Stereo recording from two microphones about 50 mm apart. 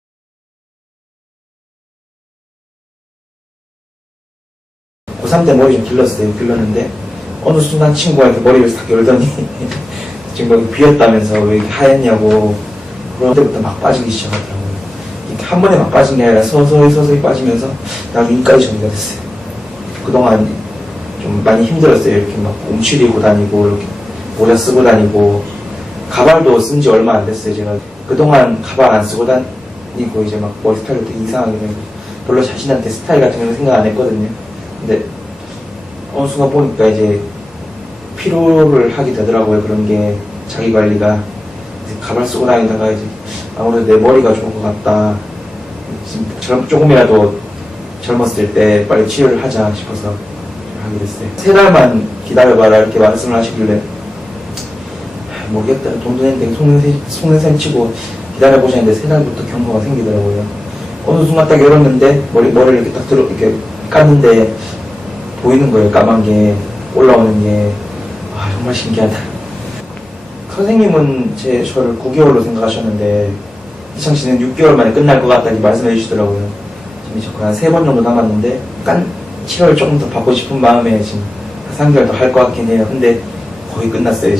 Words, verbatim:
고삼 때 머리 좀 길렀어요. 길렀는데 어느 순간 친구가 이렇게 머리를 싹 열더니 지금 여기 비었다면서 왜 이렇게 하얗냐고 그런 때부터 막 빠지기 시작하더라고요. 이렇게 한 번에 막 빠진 게 아니라 서서히 서서히 빠지면서 나중에 이까지 정리가 됐어요. 그동안 좀 많이 힘들었어요. 이렇게 막 움츠리고 다니고 이렇게 모자 쓰고 다니고 가발도 쓴 지 얼마 안 됐어요. 제가 그동안 가발 안 쓰고 다니고 이제 막 머리 스타일도 되게 이상하게 되고 별로 자신한테 스타일 같은 건 생각 안 했거든요. 근데 어느 순간 보니까 이제 피로를 하게 되더라고요. 그런 게 자기 관리가 가발 쓰고 다니다가 이제 아무래도 내 머리가 좋은 것 같다. 지금 조금이라도 젊었을 때 빨리 치료를 하자 싶어서 하게 됐어요. 세 달만 기다려봐라 이렇게 말씀을 하시길래 모르겠다. 돈도 냈는데 속내산 치고 기다려보자 했는데 세 달부터 경고가 생기더라고요. 어느 순간 딱 열었는데 머리, 머리를 이렇게 딱 들어, 이렇게 깠는데 보이는 거예요. 까만 게 올라오는 게. 아, 정말 신기하다. 선생님은 제 저를 구 개월로 생각하셨는데 희창 씨는 육 개월 만에 끝날 것 같다 이렇게 말씀해 주시더라고요. 지금 저 한 세 번 정도 남았는데 깐 치료를 조금 더 받고 싶은 마음에 지금 한 삼 개월 더 할 것 같긴 해요. 근데 거의 끝났어요.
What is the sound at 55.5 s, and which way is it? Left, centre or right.
A man's voice, right.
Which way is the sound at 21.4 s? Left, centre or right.
Centre.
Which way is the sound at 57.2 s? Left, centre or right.
Centre.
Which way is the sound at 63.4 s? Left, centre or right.
Centre.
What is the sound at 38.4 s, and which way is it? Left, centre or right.
A man's voice, centre.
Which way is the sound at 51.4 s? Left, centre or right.
Centre.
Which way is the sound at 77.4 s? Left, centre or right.
Centre.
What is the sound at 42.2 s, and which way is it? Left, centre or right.
A man's voice, centre.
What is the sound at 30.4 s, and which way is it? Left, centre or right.
A man's voice, centre.